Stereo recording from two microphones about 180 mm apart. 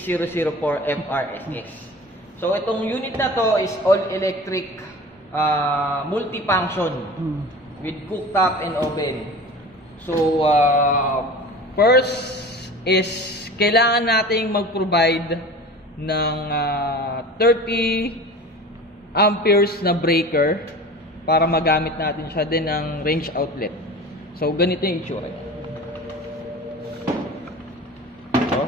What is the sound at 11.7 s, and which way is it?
A man's voice, 65° left (ahead or behind).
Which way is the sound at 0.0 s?
10° left (ahead or behind).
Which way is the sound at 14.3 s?
60° left (ahead or behind).